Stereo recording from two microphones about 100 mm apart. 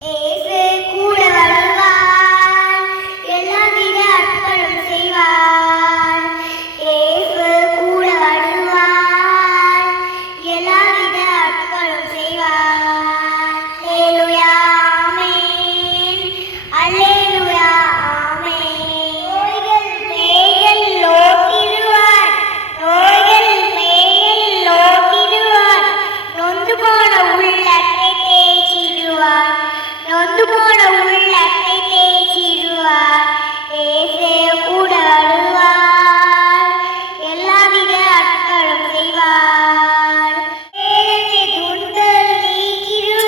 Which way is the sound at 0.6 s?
35° left (ahead or behind).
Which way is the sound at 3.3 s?
40° left (ahead or behind).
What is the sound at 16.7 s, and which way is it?
Child singing, 25° left (ahead or behind).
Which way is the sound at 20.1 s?
70° left (ahead or behind).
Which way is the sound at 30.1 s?
55° left (ahead or behind).